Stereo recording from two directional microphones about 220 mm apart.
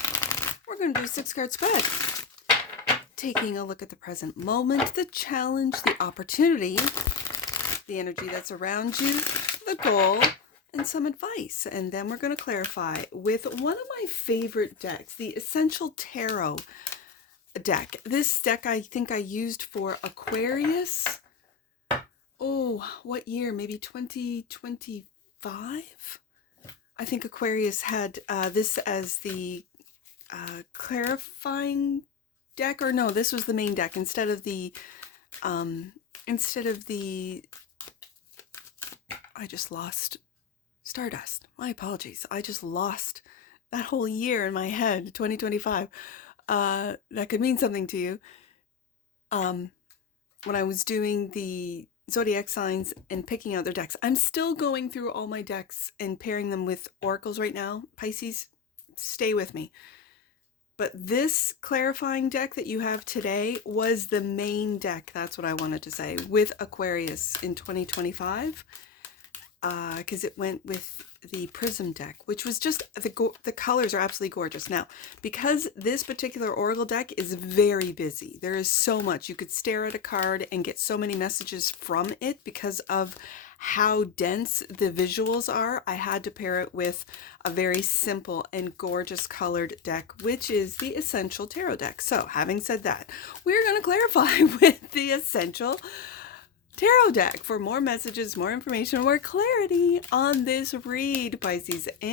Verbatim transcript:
we're going to do a six card spread. Taking a look at the present moment, the challenge, the opportunity, the energy that's around you, the goal, and some advice. And then we're going to clarify with one of my favorite decks, the Essential Tarot deck. This deck I think I used for Aquarius. Oh, what year? Maybe twenty twenty-five? I think Aquarius had uh, this as the uh, clarifying deck, or no, this was the main deck instead of the, um, instead of the, I just lost Stardust. My apologies. I just lost that whole year in my head, twenty twenty-five. Uh, that could mean something to you. Um, when I was doing the zodiac signs and picking out their decks, I'm still going through all my decks and pairing them with oracles right now. Pisces, stay with me. But this clarifying deck that you have today was the main deck, that's what I wanted to say, with Aquarius in twenty twenty-five. Because uh, it went with the Prism deck, which was just, the go the colors are absolutely gorgeous. Now, because this particular oracle deck is very busy, there is so much. You could stare at a card and get so many messages from it because of how dense the visuals are. I had to pair it with a very simple and gorgeous colored deck, which is the Essential Tarot deck. So, having said that, we're going to clarify with the Essential Tarot deck for more messages, more information, more clarity on this read, Pisces.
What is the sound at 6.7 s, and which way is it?
Tearing, 15° left (ahead or behind).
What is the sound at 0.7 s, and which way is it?
Speech, 35° left (ahead or behind).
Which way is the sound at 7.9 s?
40° left (ahead or behind).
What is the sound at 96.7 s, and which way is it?
Speech, 40° left (ahead or behind).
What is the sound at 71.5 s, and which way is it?
Speech, 40° left (ahead or behind).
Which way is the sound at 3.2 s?
35° left (ahead or behind).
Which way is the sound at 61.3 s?
40° left (ahead or behind).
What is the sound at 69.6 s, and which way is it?
Speech, 40° left (ahead or behind).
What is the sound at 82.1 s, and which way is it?
Speech, 40° left (ahead or behind).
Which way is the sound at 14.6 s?
45° left (ahead or behind).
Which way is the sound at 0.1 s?
10° left (ahead or behind).